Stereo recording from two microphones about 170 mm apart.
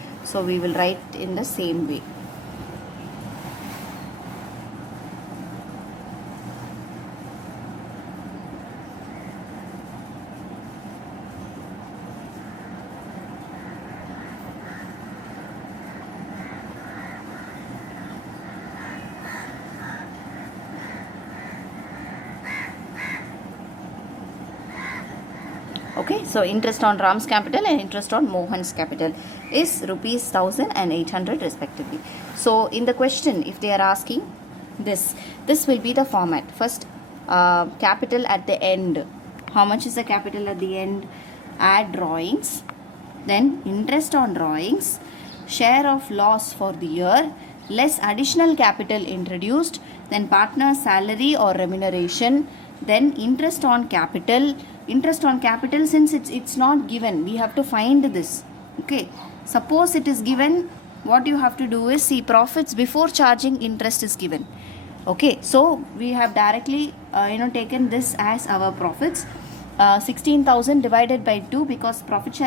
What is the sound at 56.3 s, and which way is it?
A woman's voice, 30° left (ahead or behind).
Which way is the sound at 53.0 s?
45° left (ahead or behind).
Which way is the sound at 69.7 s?
35° left (ahead or behind).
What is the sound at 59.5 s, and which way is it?
A woman's voice, 60° left (ahead or behind).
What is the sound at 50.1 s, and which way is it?
A woman's voice, 45° left (ahead or behind).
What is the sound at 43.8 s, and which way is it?
A woman's voice, 45° left (ahead or behind).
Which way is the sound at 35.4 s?
25° left (ahead or behind).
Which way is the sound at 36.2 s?
25° left (ahead or behind).